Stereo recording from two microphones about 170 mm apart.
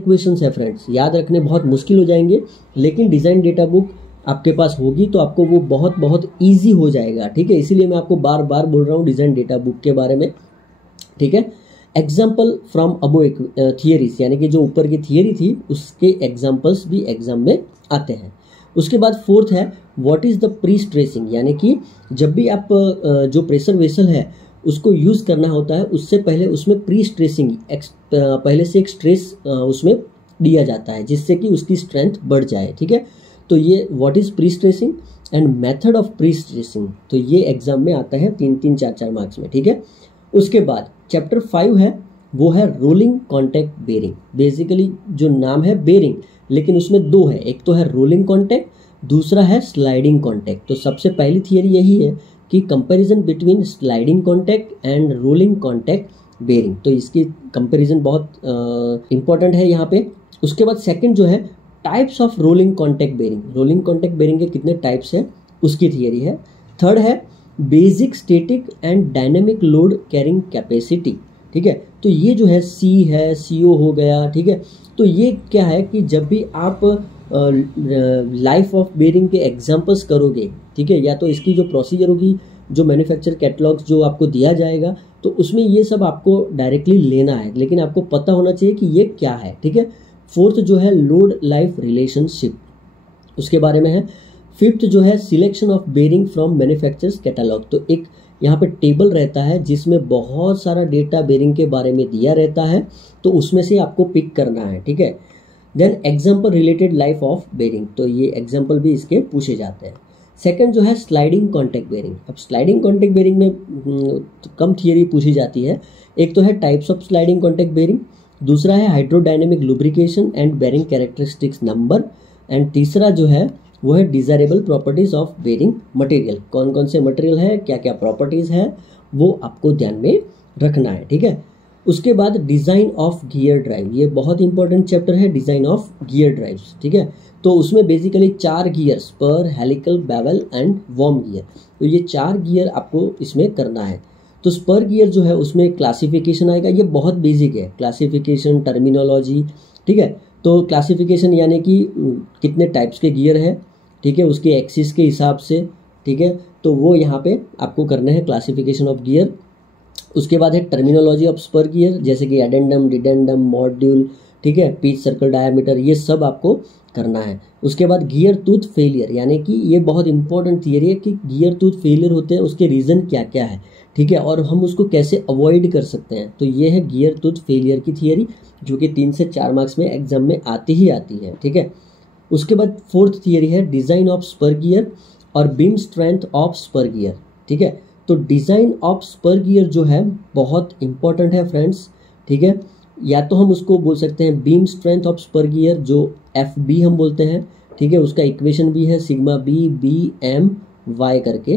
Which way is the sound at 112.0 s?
35° left (ahead or behind).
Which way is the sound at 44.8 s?
35° left (ahead or behind).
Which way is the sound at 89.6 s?
35° left (ahead or behind).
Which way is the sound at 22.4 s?
35° left (ahead or behind).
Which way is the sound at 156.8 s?
35° left (ahead or behind).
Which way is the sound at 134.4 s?
30° left (ahead or behind).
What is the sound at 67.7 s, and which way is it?
Speech, 30° left (ahead or behind).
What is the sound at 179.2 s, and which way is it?
Speech, 40° left (ahead or behind).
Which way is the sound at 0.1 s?
30° left (ahead or behind).